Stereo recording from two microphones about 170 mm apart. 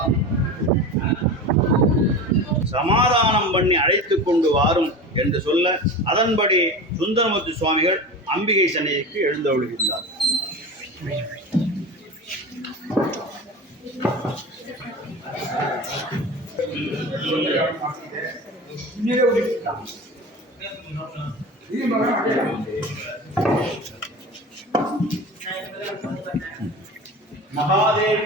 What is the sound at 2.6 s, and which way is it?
A man's voice, 35° right (ahead or behind).